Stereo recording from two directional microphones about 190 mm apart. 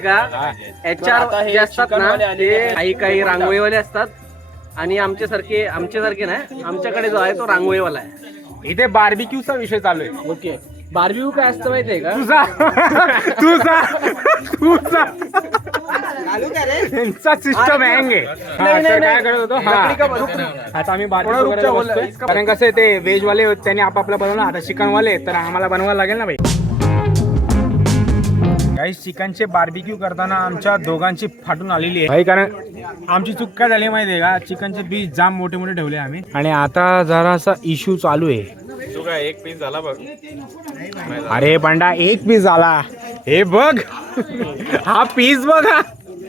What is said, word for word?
H R J असतात ना ते काही काही रांगोळीवाले असतात आणि आमच्या सारखे आमच्या सारखे नाही, आमच्याकडे जो आहे तो रांगोळीवाला आहे. इथे बार्बिक्यूचा विषय चालू आहे. ओके, बार्बिक्यू काय असतं माहितीये का? तुझा तुझा तुझा सिस्टम आहे. काय करत होतो आता आम्ही बार्बिक्यू, कारण कसं आहे ते व्हेज वाले त्यांनी आपापला बनवलं, आता चिकन वाले तर आम्हाला बनवायला लागेल ना भाई. काही चिकनचे बार्बिक्यू करताना आमच्या दोघांची फाटून आलेली आहे भाई, कारण आमची चूक काय झाली माहिती आहे का? चिकनचे पीस जाम मोठे मोठे ठेवले आम्ही आणि आता जरासा इश्यू चालू आहे. एक पीस झाला बघ. अरे बंडा एक पीस झाला, हे बघ हा पीस बघा.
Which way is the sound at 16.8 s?
20° left (ahead or behind).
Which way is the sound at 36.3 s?
5° right (ahead or behind).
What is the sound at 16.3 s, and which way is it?
Speech, 40° left (ahead or behind).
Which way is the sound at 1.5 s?
10° left (ahead or behind).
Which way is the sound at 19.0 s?
25° left (ahead or behind).